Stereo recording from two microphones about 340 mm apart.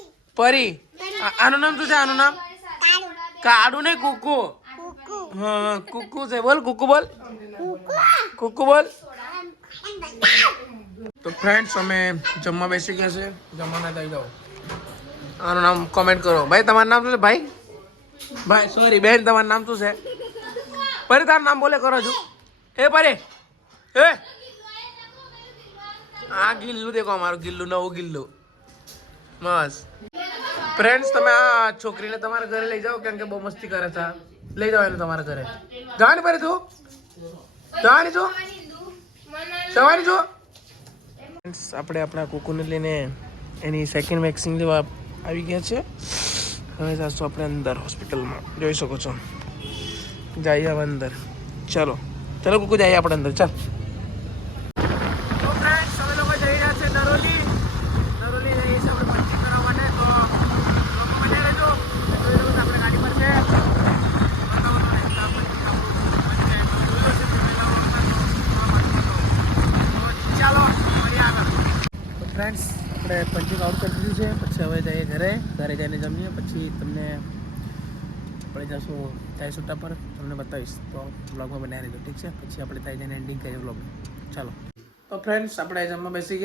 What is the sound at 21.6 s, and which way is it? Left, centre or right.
A man's voice, centre.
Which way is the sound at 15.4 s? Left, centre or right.
Centre.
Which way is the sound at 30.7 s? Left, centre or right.
Centre.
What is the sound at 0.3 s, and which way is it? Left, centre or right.
Speech, centre.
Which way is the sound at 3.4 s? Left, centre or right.
Centre.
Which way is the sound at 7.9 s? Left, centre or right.
Centre.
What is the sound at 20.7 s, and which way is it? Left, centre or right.
Children playing, centre.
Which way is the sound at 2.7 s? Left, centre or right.
Centre.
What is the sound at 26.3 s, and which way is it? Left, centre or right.
A man's voice, centre.